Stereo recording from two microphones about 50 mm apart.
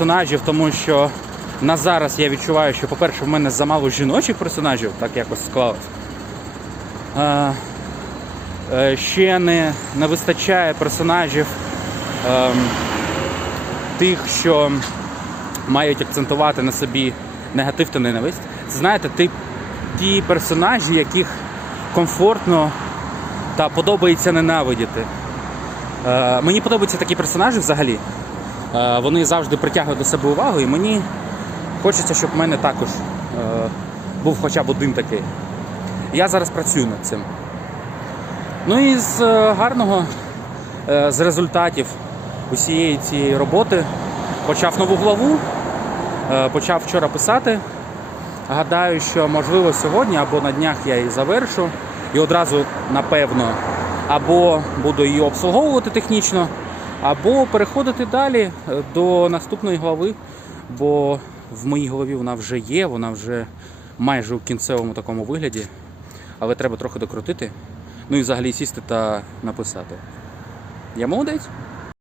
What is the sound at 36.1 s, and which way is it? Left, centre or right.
Speech, right.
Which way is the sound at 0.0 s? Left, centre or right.
Right.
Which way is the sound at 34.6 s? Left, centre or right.
Right.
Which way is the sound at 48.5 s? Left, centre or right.
Right.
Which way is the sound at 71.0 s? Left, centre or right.
Right.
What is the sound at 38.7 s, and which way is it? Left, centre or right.
Speech, right.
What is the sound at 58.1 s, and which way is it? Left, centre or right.
Speech, right.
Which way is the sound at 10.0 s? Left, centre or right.
Right.